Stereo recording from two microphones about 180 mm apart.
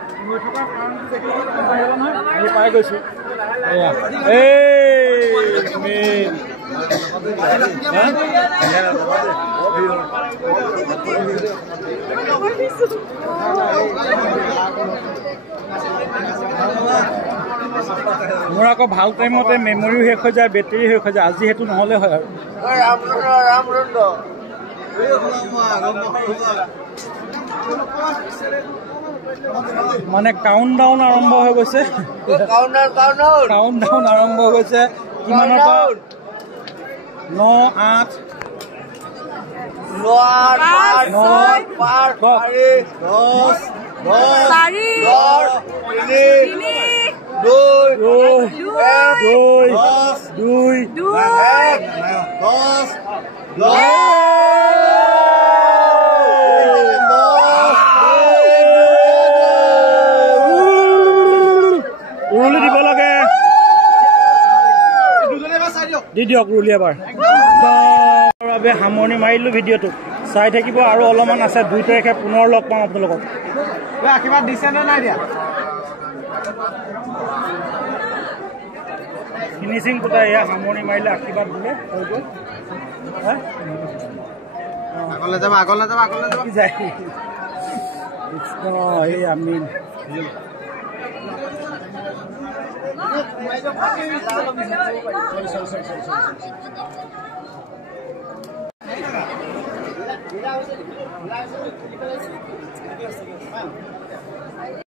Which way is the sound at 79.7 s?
60° right (ahead or behind).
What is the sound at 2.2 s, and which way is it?
Speech, 60° right (ahead or behind).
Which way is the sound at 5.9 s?
85° right.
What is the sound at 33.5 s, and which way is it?
Speech, 80° right.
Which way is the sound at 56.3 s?
65° right (ahead or behind).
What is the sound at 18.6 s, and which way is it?
A man's voice, 70° right (ahead or behind).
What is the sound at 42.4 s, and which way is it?
Speech, 35° right (ahead or behind).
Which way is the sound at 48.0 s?
60° right (ahead or behind).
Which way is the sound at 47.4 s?
40° right (ahead or behind).